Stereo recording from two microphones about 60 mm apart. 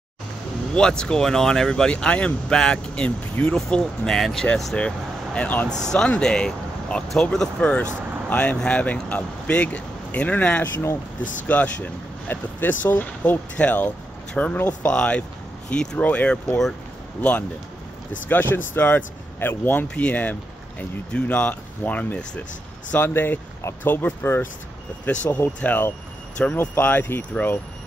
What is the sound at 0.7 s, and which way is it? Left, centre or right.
Speech, centre.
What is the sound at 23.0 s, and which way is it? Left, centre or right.
Speech, left.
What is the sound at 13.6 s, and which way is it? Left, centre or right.
Speech, left.